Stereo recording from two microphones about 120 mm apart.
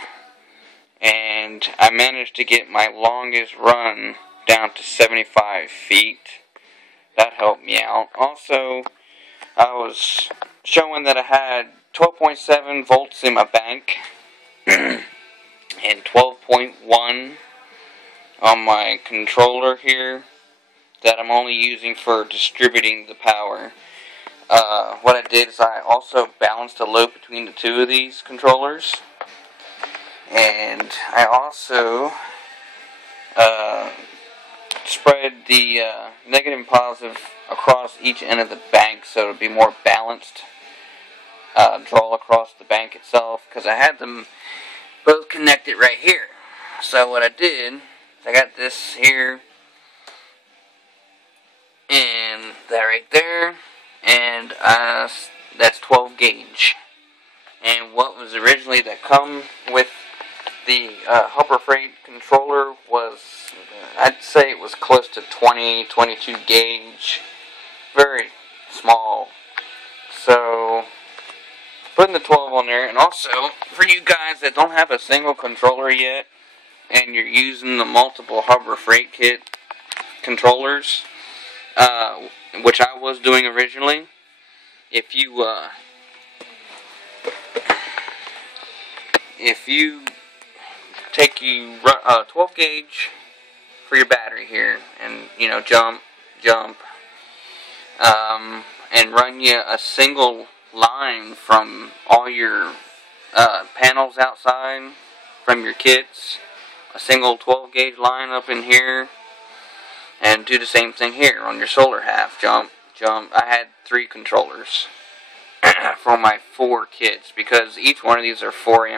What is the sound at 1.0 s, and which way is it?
Speech, 5° right (ahead or behind).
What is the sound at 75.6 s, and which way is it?
A man's voice, 15° right (ahead or behind).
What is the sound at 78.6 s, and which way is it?
A man's voice, centre (ahead or behind).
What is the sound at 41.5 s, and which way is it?
Speech, centre (ahead or behind).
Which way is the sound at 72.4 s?
15° right (ahead or behind).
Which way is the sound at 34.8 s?
10° right (ahead or behind).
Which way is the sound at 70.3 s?
Centre (ahead or behind).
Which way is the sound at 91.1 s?
5° right (ahead or behind).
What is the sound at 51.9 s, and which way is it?
A man's voice, 5° right (ahead or behind).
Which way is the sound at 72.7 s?
5° right (ahead or behind).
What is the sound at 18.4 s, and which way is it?
Speech, 5° right (ahead or behind).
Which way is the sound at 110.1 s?
Centre (ahead or behind).